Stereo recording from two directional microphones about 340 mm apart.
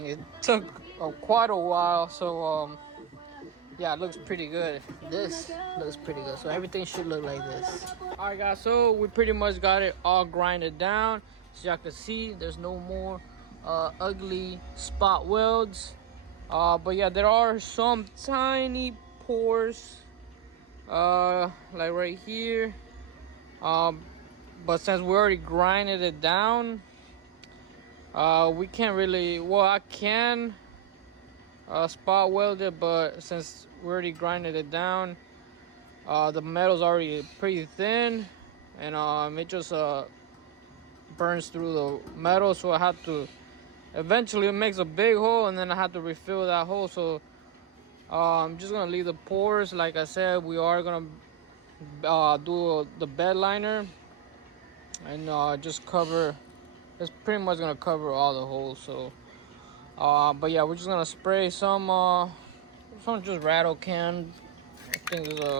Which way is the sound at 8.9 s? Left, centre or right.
Right.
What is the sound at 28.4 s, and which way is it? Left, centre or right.
Speech, right.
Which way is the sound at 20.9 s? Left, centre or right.
Centre.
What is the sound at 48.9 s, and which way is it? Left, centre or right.
Speech, right.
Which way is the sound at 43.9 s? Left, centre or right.
Centre.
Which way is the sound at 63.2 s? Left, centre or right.
Right.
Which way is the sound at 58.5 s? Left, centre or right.
Right.